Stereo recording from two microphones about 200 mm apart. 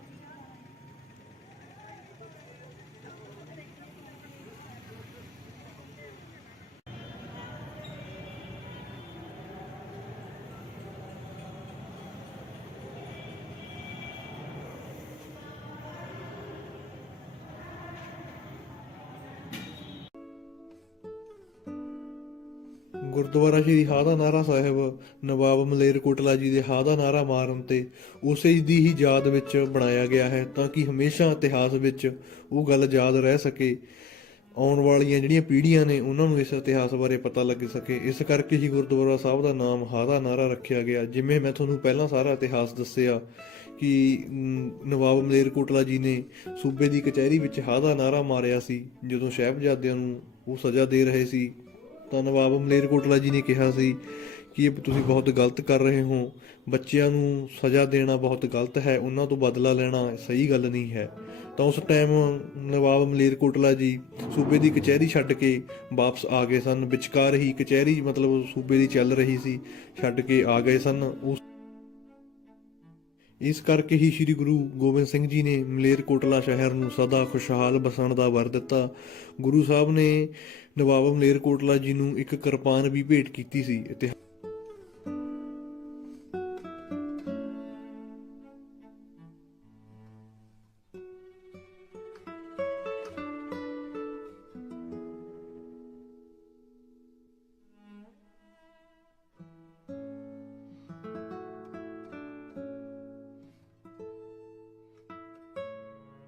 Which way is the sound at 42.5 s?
50° left (ahead or behind).